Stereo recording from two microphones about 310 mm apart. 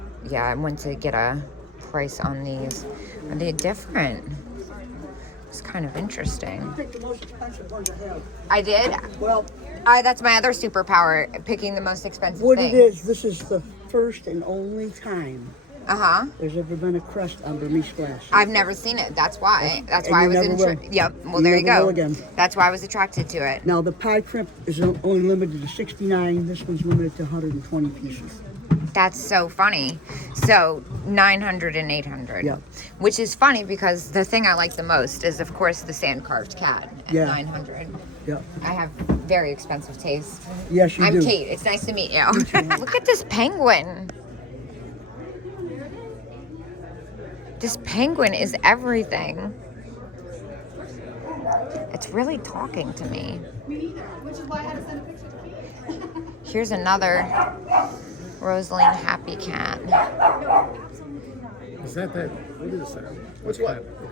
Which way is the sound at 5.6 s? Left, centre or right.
Centre.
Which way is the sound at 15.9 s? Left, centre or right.
Centre.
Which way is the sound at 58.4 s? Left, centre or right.
Centre.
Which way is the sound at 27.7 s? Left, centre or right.
Right.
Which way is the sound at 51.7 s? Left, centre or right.
Centre.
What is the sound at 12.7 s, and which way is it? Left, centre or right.
A woman's voice, right.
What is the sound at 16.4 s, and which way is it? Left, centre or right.
Speech, right.